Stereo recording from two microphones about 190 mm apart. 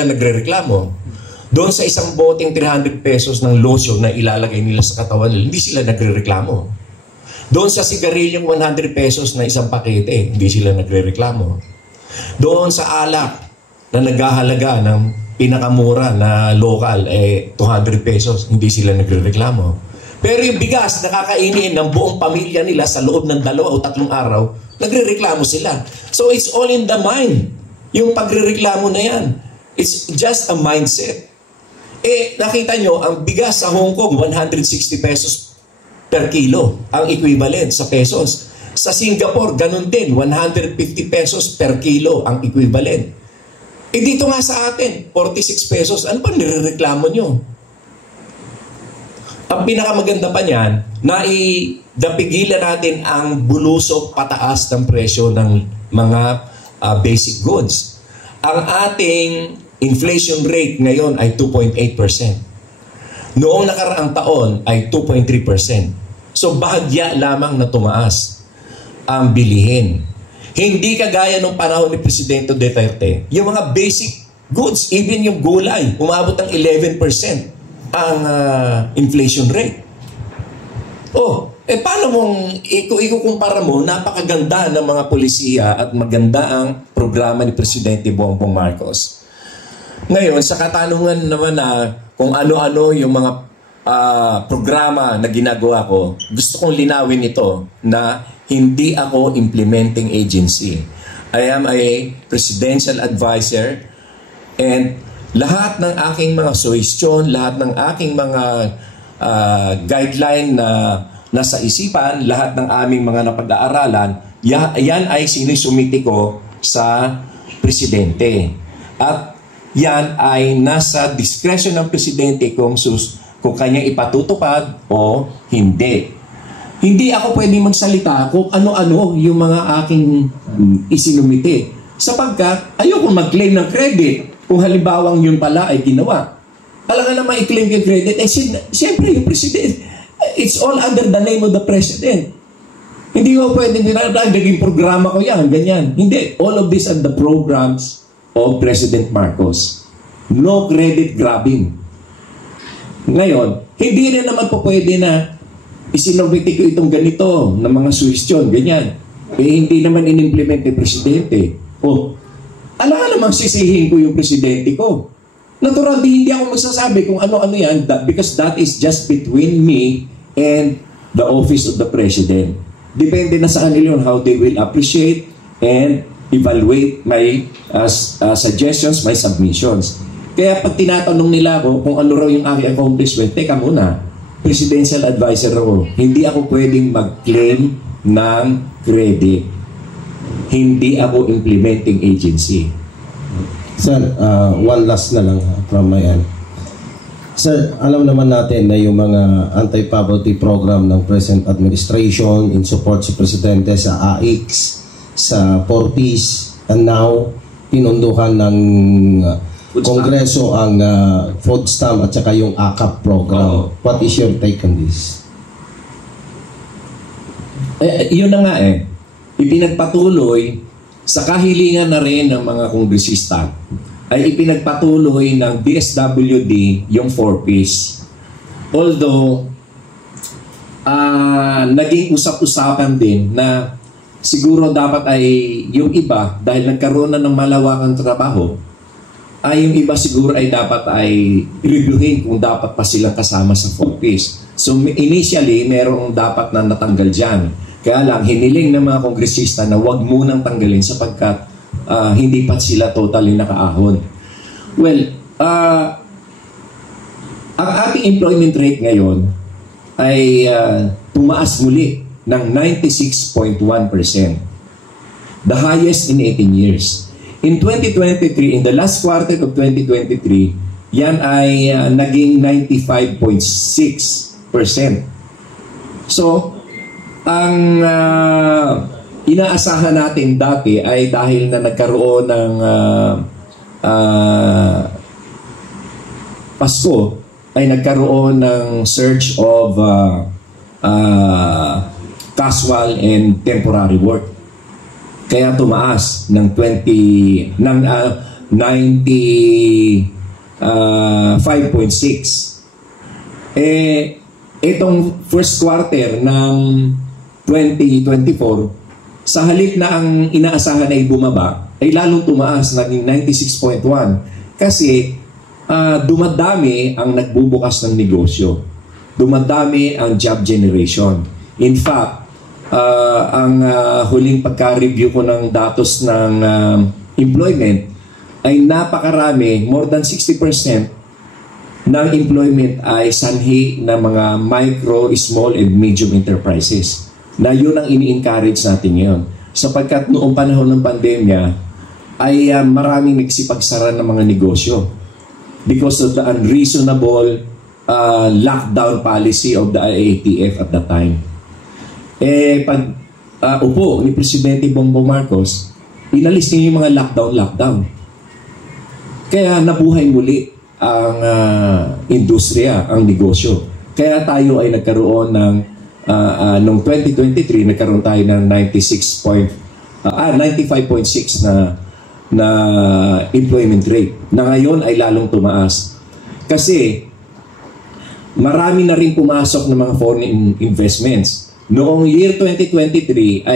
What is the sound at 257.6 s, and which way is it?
Speech, 35° left (ahead or behind).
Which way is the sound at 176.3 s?
35° left (ahead or behind).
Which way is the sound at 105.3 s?
50° left (ahead or behind).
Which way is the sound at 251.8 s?
30° left (ahead or behind).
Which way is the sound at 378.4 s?
35° left (ahead or behind).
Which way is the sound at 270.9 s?
35° left (ahead or behind).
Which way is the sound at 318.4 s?
35° left (ahead or behind).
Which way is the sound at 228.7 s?
35° left (ahead or behind).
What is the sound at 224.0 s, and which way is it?
A man's voice, 35° left (ahead or behind).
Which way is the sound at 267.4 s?
35° left (ahead or behind).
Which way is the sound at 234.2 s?
35° left (ahead or behind).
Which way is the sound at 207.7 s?
35° left (ahead or behind).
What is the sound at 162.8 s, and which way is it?
A man's voice, 35° left (ahead or behind).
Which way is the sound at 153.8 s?
35° left (ahead or behind).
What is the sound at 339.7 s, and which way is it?
Speech, 35° left (ahead or behind).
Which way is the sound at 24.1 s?
40° left (ahead or behind).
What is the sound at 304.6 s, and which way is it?
Speech, 35° left (ahead or behind).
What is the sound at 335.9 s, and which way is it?
Speech, 35° left (ahead or behind).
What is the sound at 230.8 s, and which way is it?
A man's voice, 30° left (ahead or behind).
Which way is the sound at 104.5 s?
50° left (ahead or behind).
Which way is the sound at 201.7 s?
40° left (ahead or behind).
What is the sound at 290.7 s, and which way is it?
Speech, 35° left (ahead or behind).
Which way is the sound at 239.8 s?
35° left (ahead or behind).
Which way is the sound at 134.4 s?
35° left (ahead or behind).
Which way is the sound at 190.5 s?
35° left (ahead or behind).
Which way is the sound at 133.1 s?
25° left (ahead or behind).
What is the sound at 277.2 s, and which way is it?
Speech, 35° left (ahead or behind).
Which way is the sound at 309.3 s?
35° left (ahead or behind).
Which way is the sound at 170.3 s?
30° left (ahead or behind).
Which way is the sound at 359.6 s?
35° left (ahead or behind).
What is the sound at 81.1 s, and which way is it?
A woman's voice, 40° left (ahead or behind).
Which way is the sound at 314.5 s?
35° left (ahead or behind).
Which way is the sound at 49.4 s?
40° left (ahead or behind).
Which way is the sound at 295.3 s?
35° left (ahead or behind).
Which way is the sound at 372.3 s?
35° left (ahead or behind).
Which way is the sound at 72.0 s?
40° left (ahead or behind).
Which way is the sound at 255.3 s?
30° left (ahead or behind).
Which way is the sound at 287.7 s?
35° left (ahead or behind).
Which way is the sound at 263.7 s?
35° left (ahead or behind).